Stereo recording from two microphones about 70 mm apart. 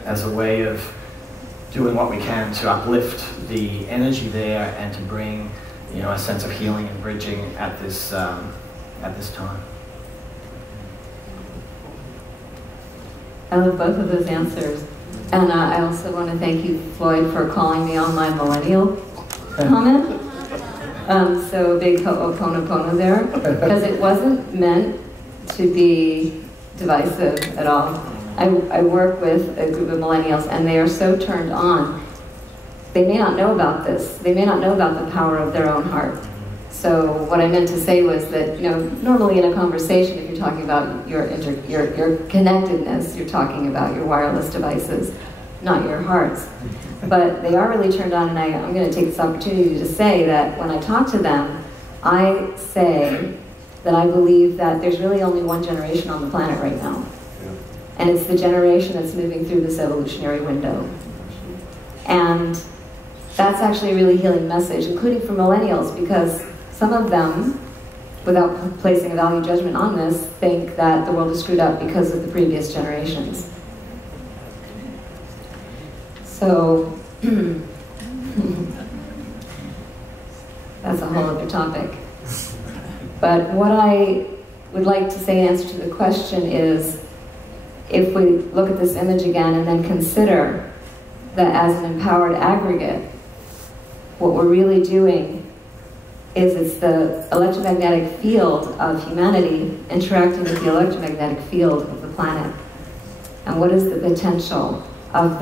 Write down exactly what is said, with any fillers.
as a way of doing what we can to uplift the energy there and to bring, you know, a sense of healing and bridging at this um, at this time. I love both of those answers, and uh, I also want to thank you, Floyd, for calling me on my millennial comment. Um, so a big ho'oponopono there, because it wasn't meant to be divisive at all. I, I work with a group of millennials, and they are so turned on. They may not know about this. They may not know about the power of their own heart. So what I meant to say was that, you know, normally in a conversation, if you're talking about your, inter your, your connectedness, you're talking about your wireless devices, not your hearts. But they are really turned on, and I, I'm going to take this opportunity to say that when I talk to them, I say that I believe that there's really only one generation on the planet right now. And it's the generation that's moving through this evolutionary window. And that's actually a really healing message, including for millennials, because some of them, without placing a value judgment on this, think that the world is screwed up because of the previous generations. So, that's a whole other topic. But what I would like to say in answer to the question is, if we look at this image again and then consider that as an empowered aggregate, what we're really doing is it's the electromagnetic field of humanity interacting with the electromagnetic field of the planet. And what is the potential of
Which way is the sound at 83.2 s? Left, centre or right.
Centre.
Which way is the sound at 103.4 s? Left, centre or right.
Centre.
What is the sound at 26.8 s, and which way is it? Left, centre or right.
Speech, centre.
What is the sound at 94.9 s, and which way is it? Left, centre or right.
Speech, centre.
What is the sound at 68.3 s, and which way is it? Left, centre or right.
Speech, centre.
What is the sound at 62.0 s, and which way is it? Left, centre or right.
A woman's voice, centre.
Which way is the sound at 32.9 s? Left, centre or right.
Centre.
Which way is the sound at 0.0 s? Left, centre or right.
Centre.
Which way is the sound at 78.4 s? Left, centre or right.
Right.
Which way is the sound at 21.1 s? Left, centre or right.
Centre.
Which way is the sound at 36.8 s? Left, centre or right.
Centre.